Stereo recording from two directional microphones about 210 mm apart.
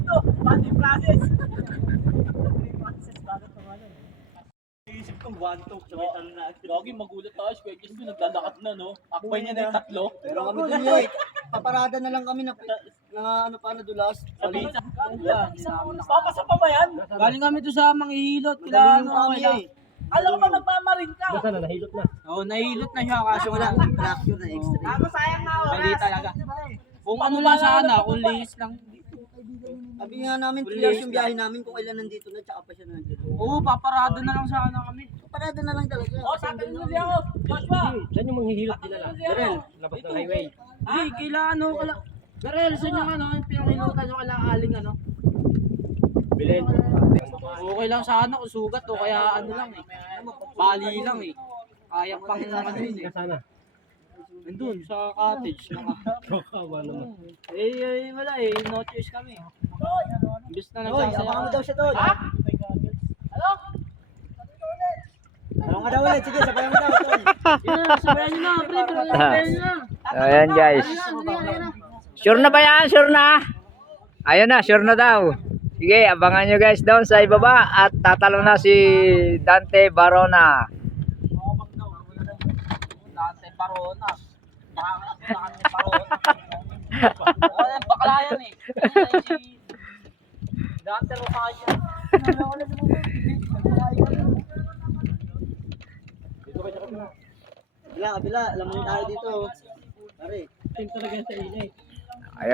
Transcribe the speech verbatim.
Ito, bonding process. Bonding process bago tumano. Iisip kong one, two, sabay talo na. Lagi magulat tayo, Kuya Jess doon, naglalakad na, no? Akbay niya na yung tatlo. Pero kami doon yun, paparada na lang kami na, na ano pa, nadulas. Sabi, papasa pa ba yan? Galing kami doon sa Manghihilot. Kila ano kami eh. Alam ko ba nagmamarin ka? Basta na, nahilot na. Oo, nahilot na siya kasi wala. Fracture na extra. Ako sayang na oras. Mali talaga. Kung ano lang sana, kung lihis lang. Sabi nga namin, three hours yung biyahe namin kung kailan nandito na, tsaka pa siya nandito. Oo, paparada na lang sana kami. Paparada na lang talaga. Oo, sabi mo siya ako. Joshua! Saan yung Manghihilot nila lang? Darrell, labas ng highway. Hindi, kailangan ano, kala... Darrell, saan yung ano, yung pinakilutan yung kala-aling ano? Bilin. Okay lang sana kung sugat o kaya ano lang eh. Bali lang eh. Kaya pang ano yun eh. Sana? Nandun sa cottage. Trokawa naman. Eh, wala eh. No choice kami. Imbis na nagsasaya. Toy, abangan mo daw siya, Toy. Ha? Ano? Ano nga daw ulit? Sige, sabayan mo daw, Toy. Yan, sabayan nyo na. Pre, sabayan nyo na. Ayan guys. Sure na ba yan? Sure na? Ayun na, sure na daw. Sige, abangan nyo guys down sa ibaba at tatalo na si Dante Barona. Dante Barona. Dante Barona. Bakla yan eh. Dante Rosaya. Dito kayo sa kabila. Kabila, kabila. Alam mo tayo dito. Pare, team talaga sa inyo eh.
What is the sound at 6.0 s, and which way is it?
A man's voice, 30° right (ahead or behind).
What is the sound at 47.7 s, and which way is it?
A man's voice, 40° right (ahead or behind).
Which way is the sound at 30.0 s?
35° right (ahead or behind).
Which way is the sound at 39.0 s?
40° right (ahead or behind).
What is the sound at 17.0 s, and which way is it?
A man's voice, 40° right (ahead or behind).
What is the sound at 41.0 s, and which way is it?
Speech, 50° right (ahead or behind).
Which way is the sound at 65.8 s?
30° right (ahead or behind).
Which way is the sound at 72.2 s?
5° left (ahead or behind).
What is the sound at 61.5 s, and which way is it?
Speech, 30° right (ahead or behind).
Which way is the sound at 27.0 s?
25° right (ahead or behind).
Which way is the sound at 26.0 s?
10° right (ahead or behind).